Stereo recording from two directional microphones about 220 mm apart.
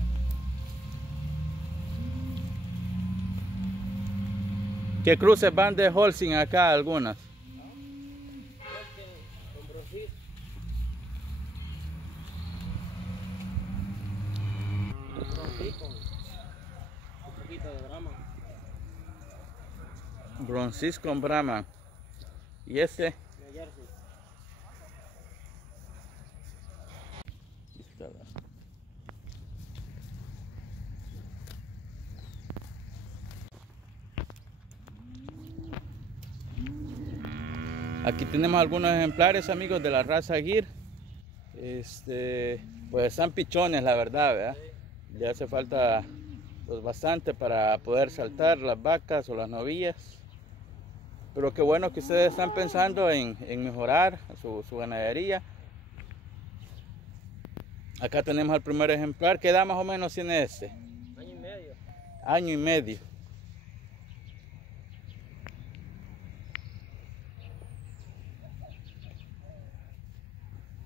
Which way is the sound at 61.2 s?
10° left (ahead or behind).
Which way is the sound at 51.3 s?
15° right (ahead or behind).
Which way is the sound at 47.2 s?
20° right (ahead or behind).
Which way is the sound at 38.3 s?
15° right (ahead or behind).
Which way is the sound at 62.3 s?
15° right (ahead or behind).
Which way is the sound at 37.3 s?
45° right (ahead or behind).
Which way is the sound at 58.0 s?
15° right (ahead or behind).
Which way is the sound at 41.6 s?
15° right (ahead or behind).